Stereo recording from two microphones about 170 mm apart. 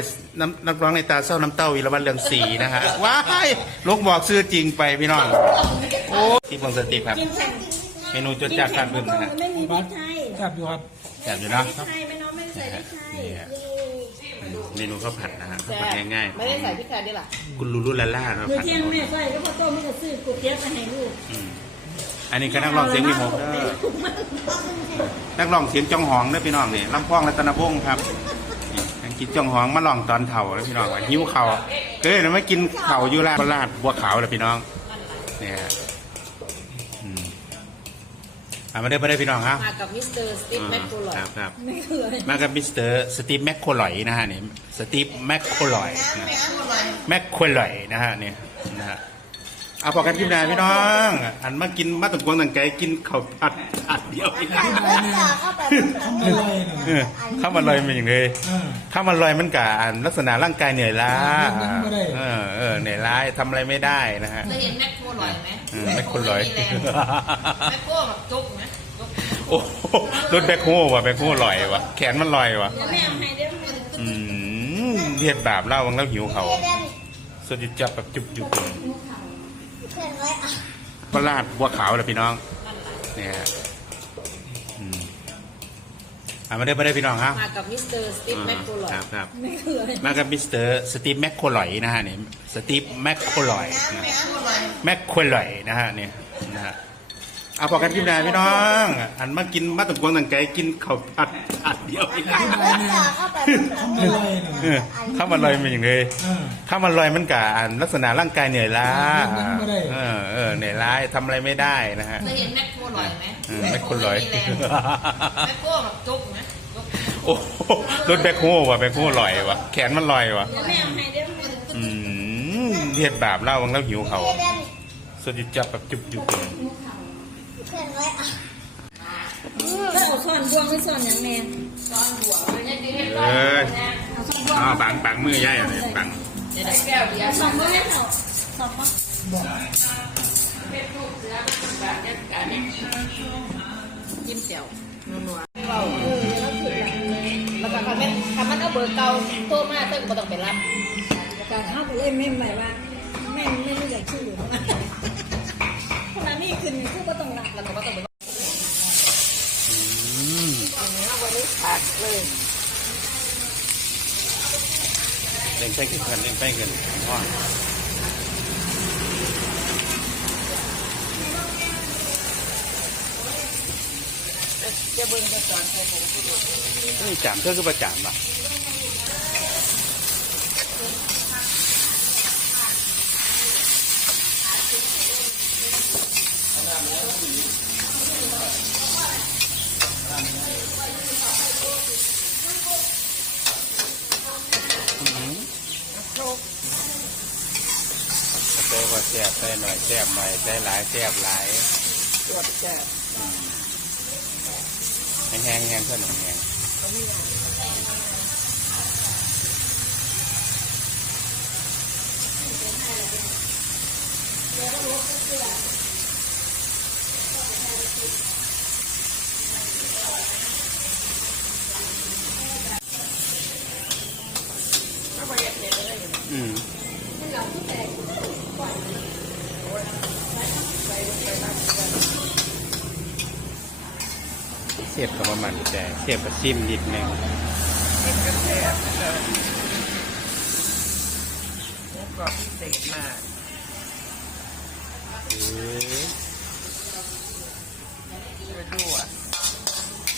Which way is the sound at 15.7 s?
15° left (ahead or behind).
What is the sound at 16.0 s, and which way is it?
A man's voice, centre (ahead or behind).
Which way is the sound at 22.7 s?
Centre (ahead or behind).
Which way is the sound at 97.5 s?
Centre (ahead or behind).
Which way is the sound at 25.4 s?
Centre (ahead or behind).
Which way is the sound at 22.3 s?
Centre (ahead or behind).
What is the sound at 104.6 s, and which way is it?
A man's voice, centre (ahead or behind).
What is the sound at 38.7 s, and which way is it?
A man's voice, centre (ahead or behind).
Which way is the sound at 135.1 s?
5° left (ahead or behind).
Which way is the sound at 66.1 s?
Centre (ahead or behind).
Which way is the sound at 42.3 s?
Centre (ahead or behind).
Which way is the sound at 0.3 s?
10° left (ahead or behind).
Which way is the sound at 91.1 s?
Centre (ahead or behind).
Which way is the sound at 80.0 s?
25° right (ahead or behind).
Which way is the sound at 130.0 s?
55° right (ahead or behind).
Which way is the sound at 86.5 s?
Centre (ahead or behind).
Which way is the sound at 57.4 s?
Centre (ahead or behind).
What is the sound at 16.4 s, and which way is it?
A woman's voice, 10° left (ahead or behind).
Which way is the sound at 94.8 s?
5° right (ahead or behind).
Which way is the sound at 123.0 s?
Centre (ahead or behind).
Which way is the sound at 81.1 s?
5° left (ahead or behind).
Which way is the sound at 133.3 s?
5° left (ahead or behind).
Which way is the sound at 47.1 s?
5° right (ahead or behind).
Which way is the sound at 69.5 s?
5° right (ahead or behind).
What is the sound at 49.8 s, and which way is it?
A man's voice, centre (ahead or behind).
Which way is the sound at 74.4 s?
Centre (ahead or behind).